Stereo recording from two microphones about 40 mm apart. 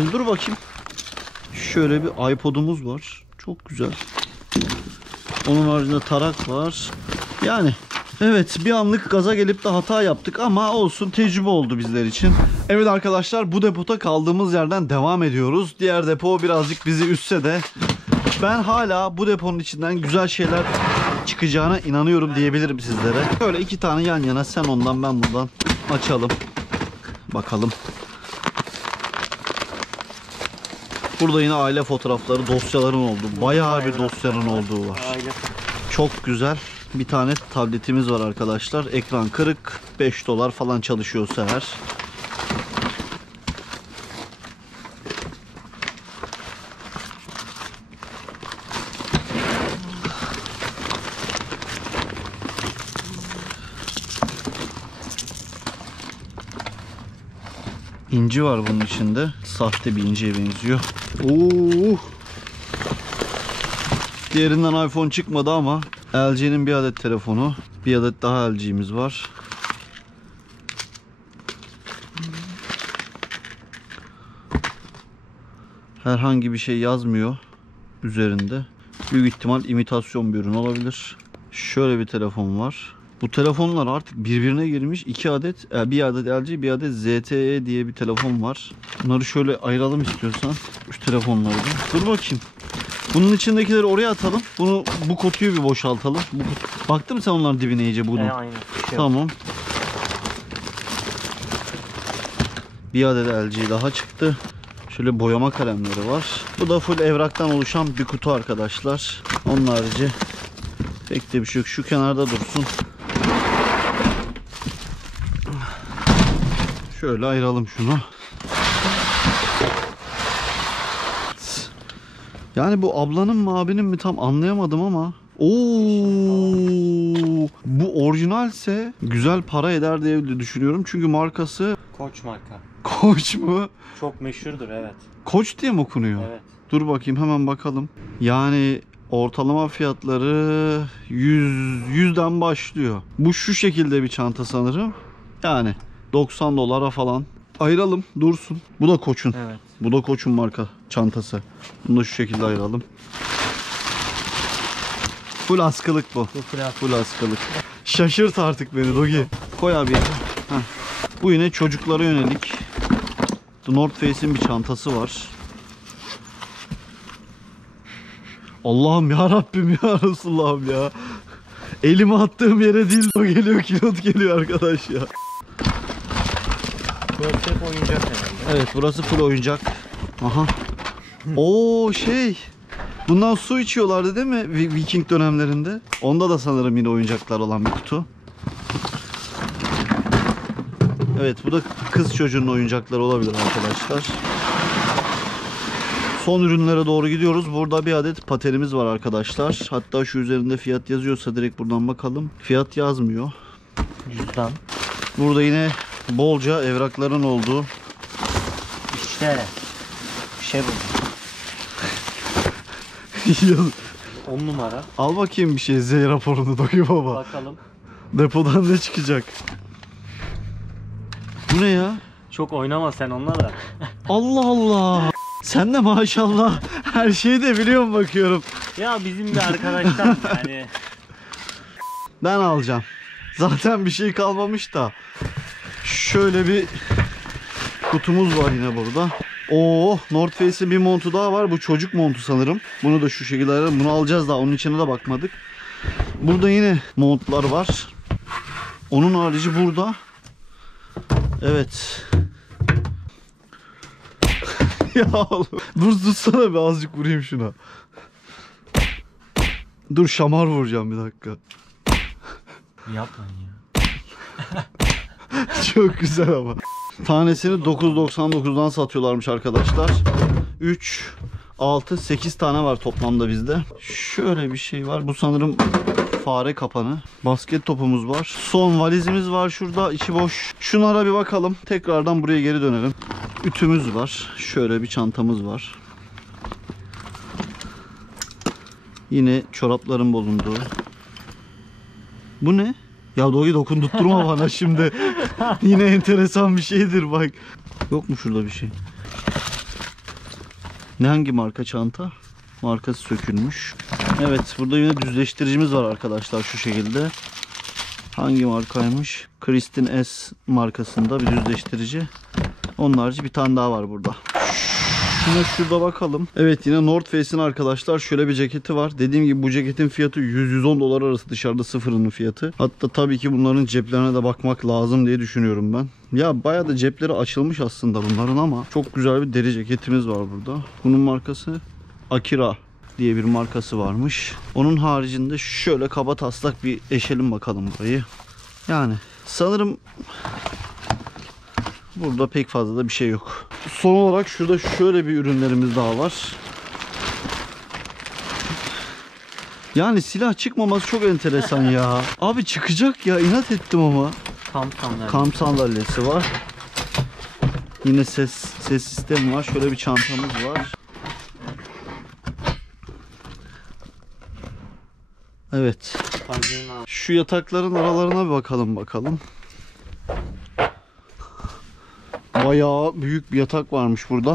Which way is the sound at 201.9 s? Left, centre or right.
Centre.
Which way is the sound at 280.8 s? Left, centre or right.
Centre.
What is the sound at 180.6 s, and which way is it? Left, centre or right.
Speech, left.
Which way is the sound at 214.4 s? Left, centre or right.
Centre.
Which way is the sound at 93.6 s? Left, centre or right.
Centre.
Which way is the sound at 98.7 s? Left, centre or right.
Centre.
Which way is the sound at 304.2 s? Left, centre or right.
Centre.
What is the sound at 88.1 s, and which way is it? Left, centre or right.
Speech, left.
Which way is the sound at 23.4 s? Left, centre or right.
Centre.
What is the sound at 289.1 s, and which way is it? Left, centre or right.
A man's voice, centre.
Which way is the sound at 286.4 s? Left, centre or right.
Centre.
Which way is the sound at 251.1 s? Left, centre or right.
Left.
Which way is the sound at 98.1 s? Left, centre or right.
Left.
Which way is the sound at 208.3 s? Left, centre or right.
Centre.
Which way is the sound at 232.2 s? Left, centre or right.
Centre.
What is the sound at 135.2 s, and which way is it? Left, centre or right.
Speech, centre.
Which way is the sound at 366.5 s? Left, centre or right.
Left.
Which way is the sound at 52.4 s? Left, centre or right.
Left.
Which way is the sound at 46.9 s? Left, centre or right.
Centre.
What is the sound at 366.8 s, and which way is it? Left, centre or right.
Speech, centre.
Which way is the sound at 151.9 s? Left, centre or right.
Centre.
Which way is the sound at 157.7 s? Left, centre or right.
Centre.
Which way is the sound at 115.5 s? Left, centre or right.
Centre.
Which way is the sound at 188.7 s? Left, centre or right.
Centre.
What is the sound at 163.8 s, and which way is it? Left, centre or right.
Speech, centre.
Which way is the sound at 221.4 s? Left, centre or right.
Centre.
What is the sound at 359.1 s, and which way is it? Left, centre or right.
Speech, left.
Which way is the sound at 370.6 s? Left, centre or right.
Centre.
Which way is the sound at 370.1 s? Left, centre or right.
Left.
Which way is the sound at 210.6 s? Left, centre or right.
Centre.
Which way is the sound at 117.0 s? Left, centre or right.
Centre.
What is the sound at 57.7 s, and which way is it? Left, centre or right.
Speech, centre.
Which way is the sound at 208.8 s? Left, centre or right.
Centre.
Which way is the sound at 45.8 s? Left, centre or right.
Left.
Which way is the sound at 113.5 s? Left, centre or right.
Left.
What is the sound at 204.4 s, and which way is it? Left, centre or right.
Speech, left.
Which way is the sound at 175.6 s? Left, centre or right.
Left.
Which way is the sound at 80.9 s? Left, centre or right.
Centre.